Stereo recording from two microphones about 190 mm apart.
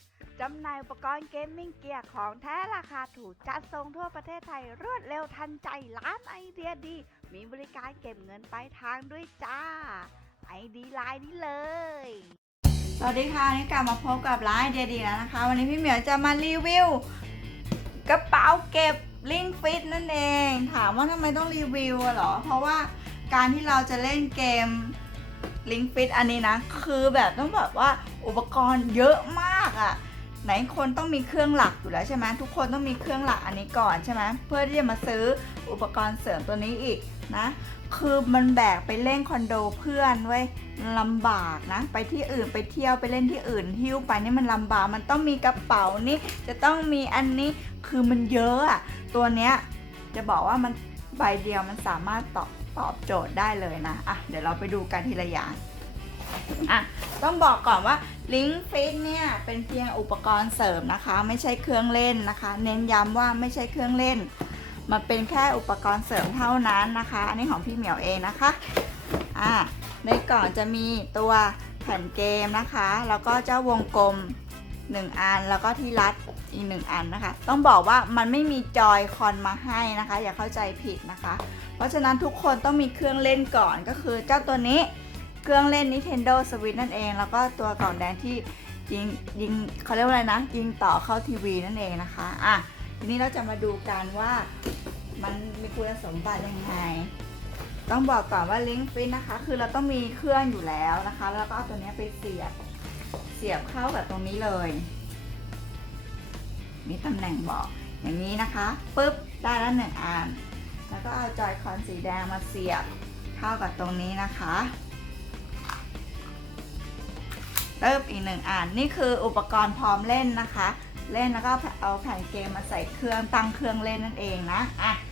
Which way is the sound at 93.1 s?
20° left (ahead or behind).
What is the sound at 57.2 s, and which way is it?
Speech, 15° right (ahead or behind).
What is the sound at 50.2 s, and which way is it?
Speech, 10° right (ahead or behind).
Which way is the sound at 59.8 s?
25° left (ahead or behind).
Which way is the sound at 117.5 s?
Centre (ahead or behind).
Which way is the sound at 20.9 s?
30° left (ahead or behind).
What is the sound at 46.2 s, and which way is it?
A woman's voice, centre (ahead or behind).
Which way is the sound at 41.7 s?
10° left (ahead or behind).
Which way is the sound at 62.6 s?
20° left (ahead or behind).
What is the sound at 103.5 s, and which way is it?
Speech, 5° left (ahead or behind).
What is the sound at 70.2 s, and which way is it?
A woman's voice, 30° left (ahead or behind).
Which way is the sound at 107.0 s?
10° left (ahead or behind).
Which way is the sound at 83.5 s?
35° left (ahead or behind).